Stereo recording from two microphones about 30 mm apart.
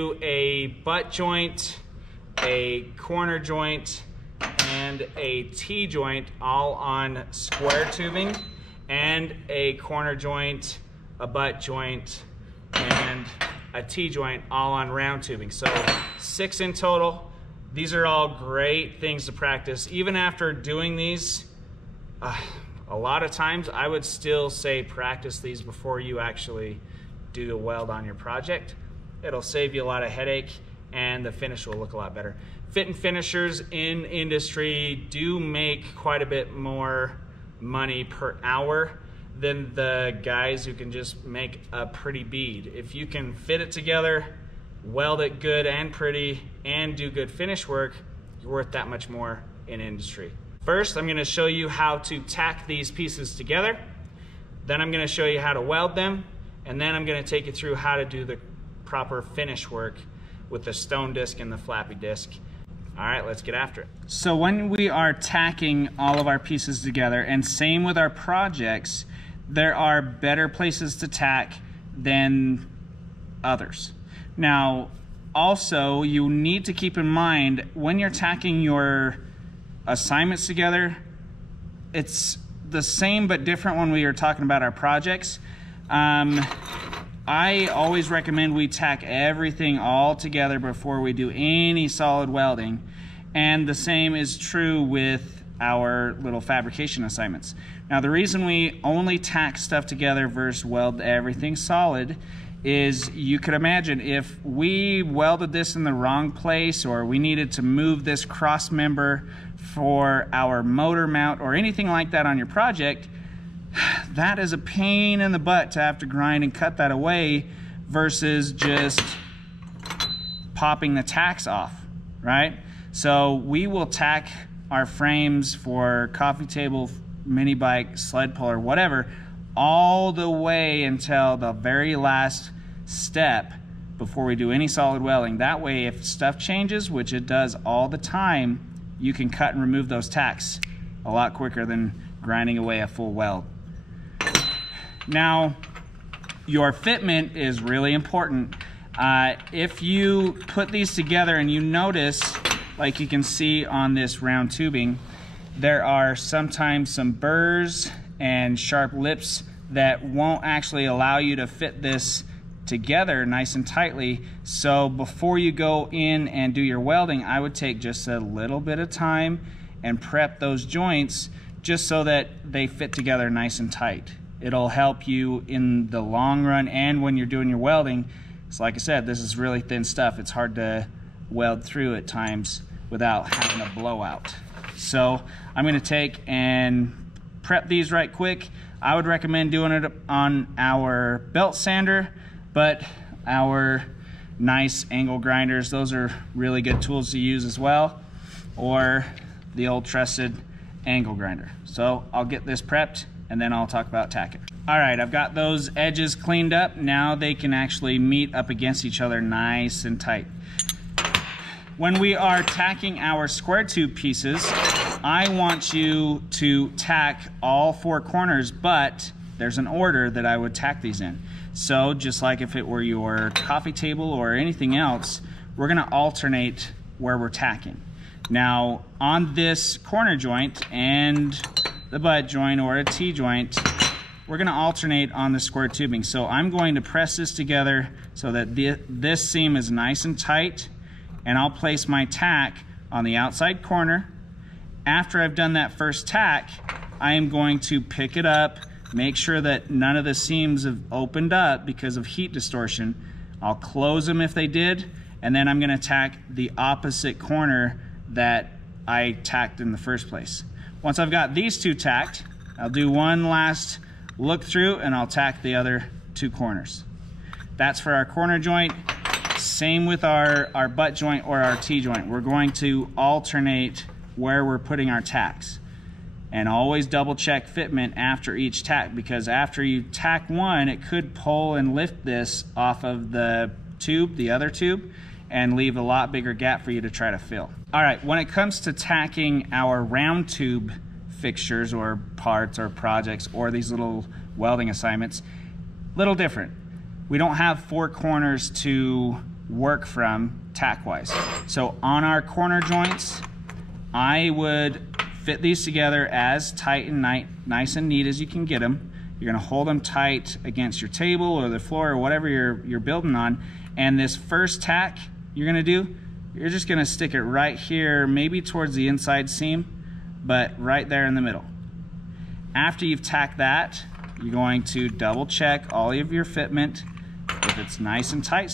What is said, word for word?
a butt joint, a corner joint, and a T-joint all on square tubing, and a corner joint, a butt joint, and a T-joint all on round tubing. So six in total. These are all great things to practice. Even after doing these, uh, a lot of times I would still say practice these before you actually do the weld on your project. It'll save you a lot of headache and the finish will look a lot better. Fit and finishers in industry do make quite a bit more money per hour than the guys who can just make a pretty bead. If you can fit it together, weld it good and pretty, and do good finish work, you're worth that much more in industry. First, I'm gonna show you how to tack these pieces together. Then I'm gonna show you how to weld them. And then I'm gonna take you through how to do the proper finish work with the stone disc and the flappy disc. All right, let's get after it. So when we are tacking all of our pieces together, and same with our projects, there are better places to tack than others. Now, also, you need to keep in mind when you're tacking your assignments together, it's the same but different when we are talking about our projects. Um, I always recommend we tack everything all together before we do any solid welding. And the same is true with our little fabrication assignments. Now, the reason we only tack stuff together versus weld everything solid is you could imagine if we welded this in the wrong place, or we needed to move this cross member for our motor mount or anything like that on your project, that is a pain in the butt to have to grind and cut that away versus just popping the tacks off, right? So we will tack our frames for coffee table, mini bike, sled puller, whatever, all the way until the very last step before we do any solid welding. That way, if stuff changes, which it does all the time, you can cut and remove those tacks a lot quicker than grinding away a full weld. Now, your fitment is really important. Uh, if you put these together and you notice, like you can see on this round tubing, there are sometimes some burrs and sharp lips that won't actually allow you to fit this together nice and tightly. So before you go in and do your welding, I would take just a little bit of time and prep those joints just so that they fit together nice and tight. It'll help you in the long run and when you're doing your welding. So like I said, this is really thin stuff. It's hard to weld through at times without having a blowout. So I'm going to take and prep these right quick. I would recommend doing it on our belt sander, but our nice angle grinders, those are really good tools to use as well, or the old trusted angle grinder. So I'll get this prepped and then I'll talk about tacking. All right, I've got those edges cleaned up. Now they can actually meet up against each other nice and tight. When we are tacking our square tube pieces, I want you to tack all four corners, but there's an order that I would tack these in. So just like if it were your coffee table or anything else, we're gonna alternate where we're tacking. Now on this corner joint and the butt joint or a T-joint, we're gonna alternate on the square tubing. So I'm going to press this together so that the, this seam is nice and tight, and I'll place my tack on the outside corner. After I've done that first tack, I am going to pick it up, make sure that none of the seams have opened up because of heat distortion. I'll close them if they did, and then I'm gonna tack the opposite corner that I tacked in the first place. Once I've got these two tacked, I'll do one last look through and I'll tack the other two corners. That's for our corner joint. Same with our, our butt joint or our T-joint. We're going to alternate where we're putting our tacks. And always double check fitment after each tack, because after you tack one, it could pull and lift this off of the tube, the other tube, and leave a lot bigger gap for you to try to fill. All right, when it comes to tacking our round tube fixtures or parts or projects or these little welding assignments, little different. We don't have four corners to work from tack-wise. So on our corner joints, I would fit these together as tight and nice and neat as you can get them. You're gonna hold them tight against your table or the floor or whatever you're, you're building on. And this first tack you're gonna do, you're just gonna stick it right here, maybe towards the inside seam, but right there in the middle. After you've tacked that, you're going to double check all of your fitment. If it's nice and tight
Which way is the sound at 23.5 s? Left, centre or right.
Right.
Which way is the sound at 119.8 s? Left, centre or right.
Centre.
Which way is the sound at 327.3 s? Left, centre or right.
Right.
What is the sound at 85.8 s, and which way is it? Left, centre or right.
Mechanisms, centre.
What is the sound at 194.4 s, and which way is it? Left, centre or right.
A man's voice, centre.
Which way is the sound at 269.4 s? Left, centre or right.
Centre.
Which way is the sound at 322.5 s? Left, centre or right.
Centre.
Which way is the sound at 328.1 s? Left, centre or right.
Centre.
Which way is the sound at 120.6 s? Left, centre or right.
Right.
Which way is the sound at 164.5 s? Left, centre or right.
Centre.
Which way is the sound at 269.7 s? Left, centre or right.
Right.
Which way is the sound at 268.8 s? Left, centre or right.
Right.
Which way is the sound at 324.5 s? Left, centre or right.
Centre.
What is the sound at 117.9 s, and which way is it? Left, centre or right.
Speech, centre.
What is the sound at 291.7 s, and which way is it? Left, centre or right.
Speech, right.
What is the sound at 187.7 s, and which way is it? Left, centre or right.
A man's voice, right.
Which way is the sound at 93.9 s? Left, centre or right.
Centre.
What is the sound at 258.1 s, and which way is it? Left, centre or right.
A man's voice, centre.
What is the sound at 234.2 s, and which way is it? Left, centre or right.
Speech, centre.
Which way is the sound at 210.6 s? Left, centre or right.
Right.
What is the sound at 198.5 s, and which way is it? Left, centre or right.
Speech, centre.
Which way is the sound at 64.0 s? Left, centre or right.
Centre.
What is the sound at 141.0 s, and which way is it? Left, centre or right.
Speech, right.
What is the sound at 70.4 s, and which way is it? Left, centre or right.
A man's voice, centre.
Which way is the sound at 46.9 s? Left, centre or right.
Right.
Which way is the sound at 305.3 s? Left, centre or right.
Centre.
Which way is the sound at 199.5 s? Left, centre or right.
Right.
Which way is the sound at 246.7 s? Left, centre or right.
Right.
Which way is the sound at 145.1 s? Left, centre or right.
Centre.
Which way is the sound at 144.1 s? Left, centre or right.
Centre.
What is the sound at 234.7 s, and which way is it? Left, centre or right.
Speech, right.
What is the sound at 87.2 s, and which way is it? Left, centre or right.
A man's voice, centre.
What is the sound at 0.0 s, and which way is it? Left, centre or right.
Speech, right.